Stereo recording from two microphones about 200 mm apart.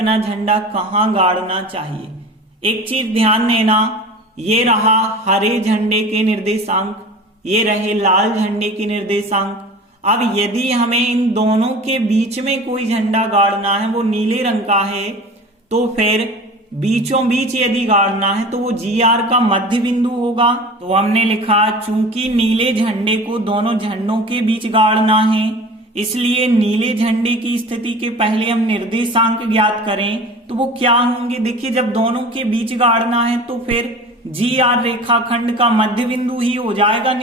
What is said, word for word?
झंडा कहाँ गाड़ना चाहिए। एक चीज ध्यान देना, ये रहा हरे झंडे के निर्देशांक, ये रहे लाल झंडे के निर्देशांक। अब यदि हमें इन दोनों के बीच में कोई झंडा गाड़ना है, वो नीले रंग का है, तो फिर बीचों बीच यदि गाड़ना है तो वो जी आर का मध्य बिंदु होगा। तो हमने लिखा चूंकि नीले झंडे को दोनों झंडों के बीच गाड़ना है, इसलिए नीले झंडे की स्थिति के पहले हम निर्देशांक ज्ञात करें तो वो क्या होंगे। देखिए, जब दोनों के बीच गाड़ना है तो फिर जी आर रेखाखंड का मध्य बिंदु ही हो जाएगा।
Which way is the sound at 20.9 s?
30° right (ahead or behind).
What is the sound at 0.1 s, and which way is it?
Speech, 30° right (ahead or behind).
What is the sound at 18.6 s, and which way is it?
Speech, 30° right (ahead or behind).